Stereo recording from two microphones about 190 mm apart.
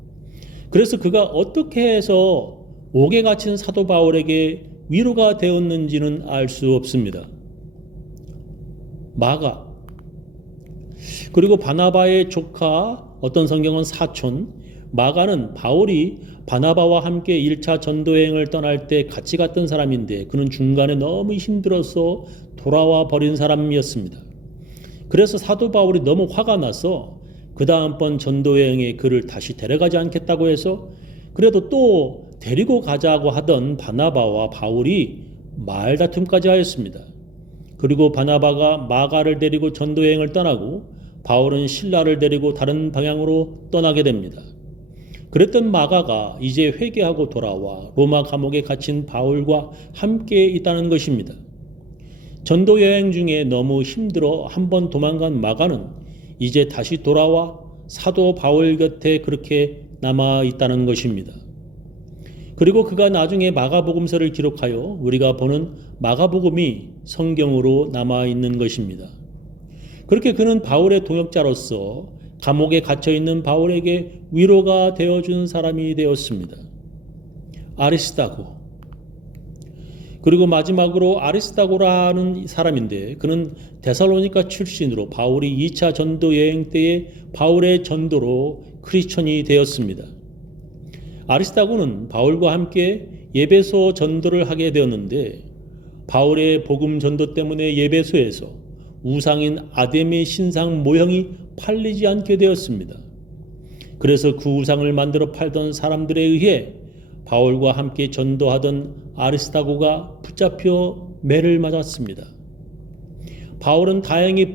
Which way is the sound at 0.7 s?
45° right (ahead or behind).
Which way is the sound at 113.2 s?
45° right (ahead or behind).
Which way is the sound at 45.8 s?
45° right (ahead or behind).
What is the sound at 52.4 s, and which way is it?
A man's voice, 45° right (ahead or behind).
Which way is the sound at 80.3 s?
45° right (ahead or behind).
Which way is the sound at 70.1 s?
45° right (ahead or behind).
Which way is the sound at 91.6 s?
45° right (ahead or behind).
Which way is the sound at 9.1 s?
45° right (ahead or behind).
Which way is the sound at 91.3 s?
45° right (ahead or behind).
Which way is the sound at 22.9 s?
45° right (ahead or behind).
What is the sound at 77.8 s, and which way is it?
A man's voice, 45° right (ahead or behind).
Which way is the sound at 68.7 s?
45° right (ahead or behind).